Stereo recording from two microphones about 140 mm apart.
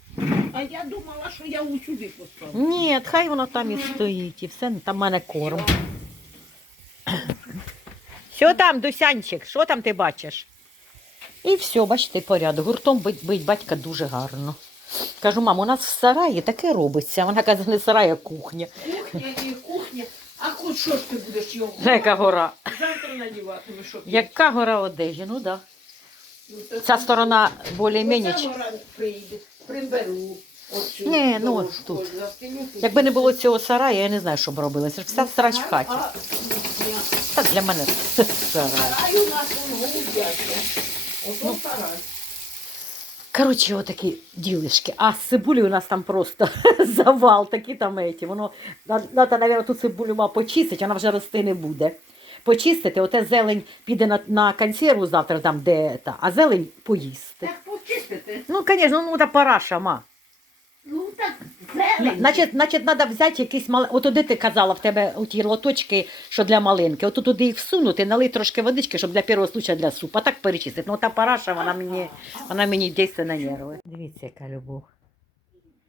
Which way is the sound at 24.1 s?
10° right (ahead or behind).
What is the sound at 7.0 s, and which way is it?
Cough, 20° right (ahead or behind).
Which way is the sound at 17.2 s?
50° right (ahead or behind).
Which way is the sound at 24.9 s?
25° right (ahead or behind).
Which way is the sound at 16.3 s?
50° right (ahead or behind).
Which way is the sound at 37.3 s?
25° right (ahead or behind).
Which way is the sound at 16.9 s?
80° right.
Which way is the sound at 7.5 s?
20° right (ahead or behind).